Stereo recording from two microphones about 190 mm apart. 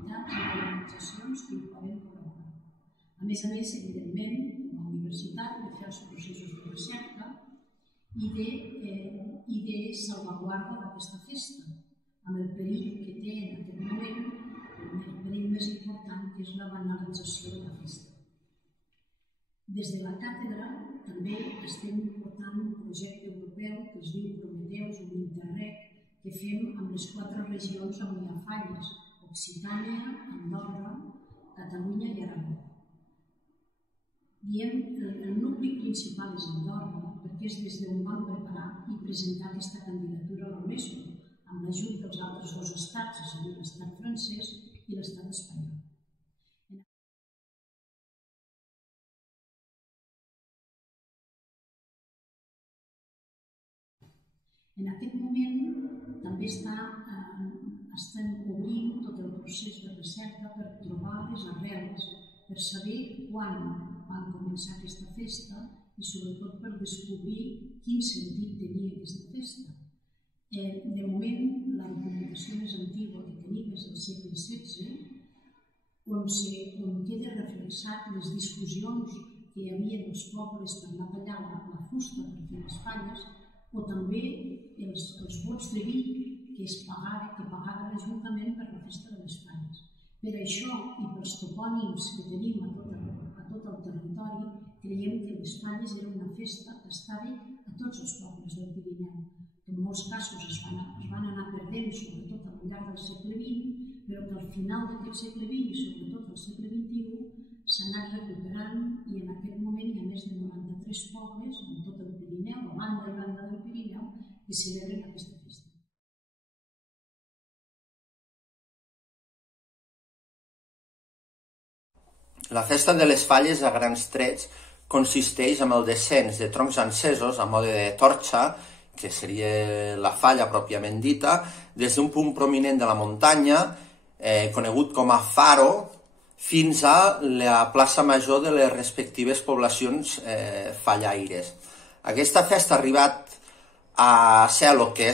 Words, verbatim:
organitzacions que hi poden col·laborar. A més a més, evidentment, com a universitat, de fer els processos de recerca i de, eh, i de salvaguarda d'aquesta festa, amb el perill que té en aquest moment, el perill més important, que és la banalització de la festa. Des de la càtedra també estem portant un projecte europeu que es diu Prometeus, un Interreg, que fem amb les quatre regions on hi ha falles, Occitània, Andorra, Catalunya i Aragó. Diem que el nucli principal és Andorra, perquè és des d'on vam preparar i presentar aquesta candidatura a l'UNESCO, amb l'ajut dels altres dos estats, és a dir, l'estat francès i l'estat espanyol. En aquest moment també estem obrint tot el procés de recerca per trobar les arrels, per saber quan van començar aquesta festa i sobretot per descobrir quin sentit tenia aquesta festa. De moment, la documentació més antiga que tenim és del segle setze, on queda reflexat les discussions que hi havia dels pobles per anar a tallar la fusta per fer les falles, o també els vots de vi que pagava l'Ajuntament per la festa de les falles. Per això i pels topònims que tenim a tot el territori, creiem que les falles era una festa que estava a tots els pobles del Pirineu, que en molts casos es van anar perdent, sobretot al llarg del segle vint, però que al final d'aquest segle vint i sobretot al segle vint-i-u s'ha anat recuperant i en aquest moment hi ha més de noranta-tres pobles en tot el Pirineu, a banda i banda del Pirineu, que celebren aquesta festa. La festa de les falles a grans trets consisteix en el descens de troncs encesos a mode de torxa, que seria la falla pròpiament dita, des d'un punt prominent de la muntanya, conegut com a Faro, fins a la plaça major de les respectives poblacions fallaires. Aquesta festa ha arribat a ser el que és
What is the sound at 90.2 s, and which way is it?
A woman's voice, 15° left (ahead or behind).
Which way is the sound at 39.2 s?
15° left (ahead or behind).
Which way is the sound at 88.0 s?
15° left (ahead or behind).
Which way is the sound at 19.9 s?
15° left (ahead or behind).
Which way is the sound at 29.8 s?
15° left (ahead or behind).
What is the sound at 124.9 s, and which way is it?
Speech, 5° right (ahead or behind).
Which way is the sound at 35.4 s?
15° left (ahead or behind).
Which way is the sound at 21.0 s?
15° left (ahead or behind).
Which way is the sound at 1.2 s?
15° left (ahead or behind).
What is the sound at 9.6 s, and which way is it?
A man's voice, 15° left (ahead or behind).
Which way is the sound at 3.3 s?
15° left (ahead or behind).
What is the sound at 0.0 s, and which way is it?
Music, 15° left (ahead or behind).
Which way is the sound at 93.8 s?
15° left (ahead or behind).